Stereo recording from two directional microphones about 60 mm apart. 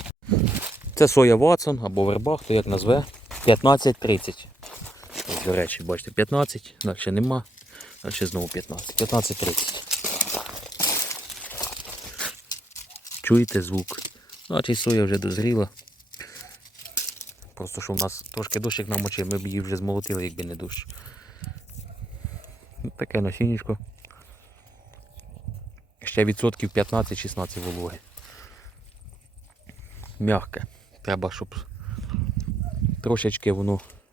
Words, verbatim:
Це соя Ватсон або верба, хто як назве. п'ятнадцять тридцять. Ось, до речі, бачите, п'ятнадцять, далі нема, далі знову п'ятнадцять. п'ятнадцять тридцять. Чуєте звук? Значить соя вже дозріла. Просто що в нас трошки дощик намочив, ми б її вже змолотили, якби не дощ. Таке насіннячко. Ще відсотків п'ятнадцять-шістнадцять вологи. М'яке. Треба, щоб трошечки воно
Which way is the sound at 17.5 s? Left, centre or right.
Left.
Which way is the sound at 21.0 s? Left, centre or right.
Left.